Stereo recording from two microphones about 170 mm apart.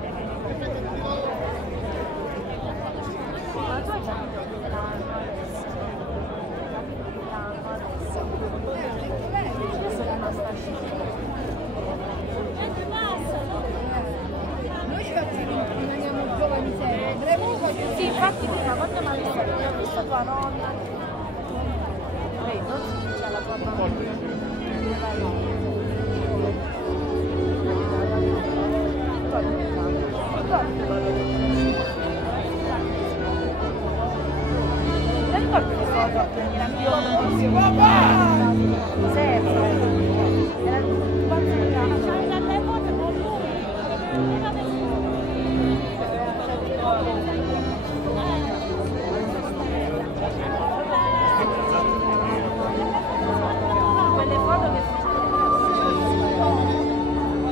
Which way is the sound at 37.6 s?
45° right (ahead or behind).